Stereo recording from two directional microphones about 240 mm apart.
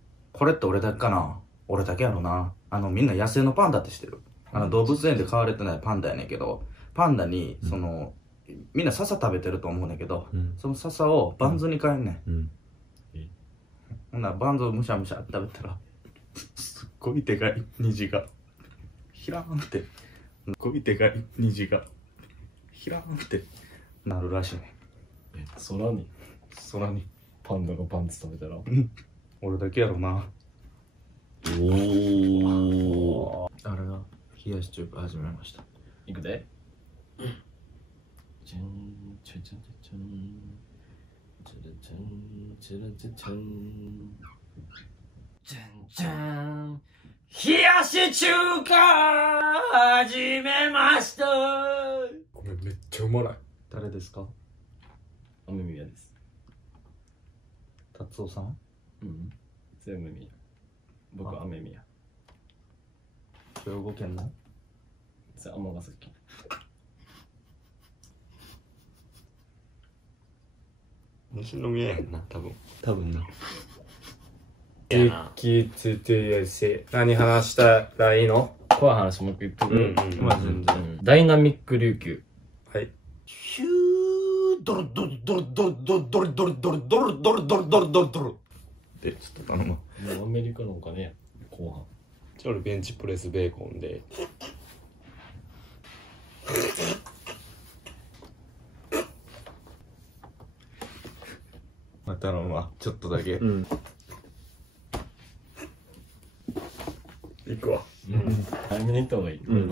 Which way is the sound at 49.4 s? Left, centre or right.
Centre.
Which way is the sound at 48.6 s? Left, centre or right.
Left.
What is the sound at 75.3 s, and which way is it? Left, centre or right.
Speech, centre.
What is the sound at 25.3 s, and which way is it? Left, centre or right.
Speech, centre.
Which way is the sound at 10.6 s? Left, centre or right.
Centre.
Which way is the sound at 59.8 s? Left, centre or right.
Centre.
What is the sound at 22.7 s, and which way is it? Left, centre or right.
Speech, left.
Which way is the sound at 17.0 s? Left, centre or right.
Centre.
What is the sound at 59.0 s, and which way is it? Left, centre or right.
Mantra, centre.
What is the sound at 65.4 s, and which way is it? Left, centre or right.
Speech, centre.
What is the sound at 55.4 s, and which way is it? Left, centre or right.
Speech, centre.